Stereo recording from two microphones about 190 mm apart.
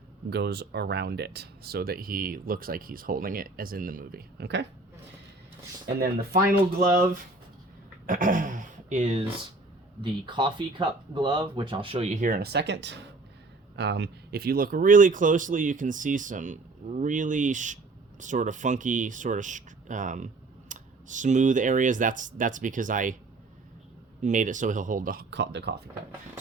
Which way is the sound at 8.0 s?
45° right (ahead or behind).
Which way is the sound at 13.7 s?
60° right (ahead or behind).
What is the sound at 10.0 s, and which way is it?
Speech, 25° right (ahead or behind).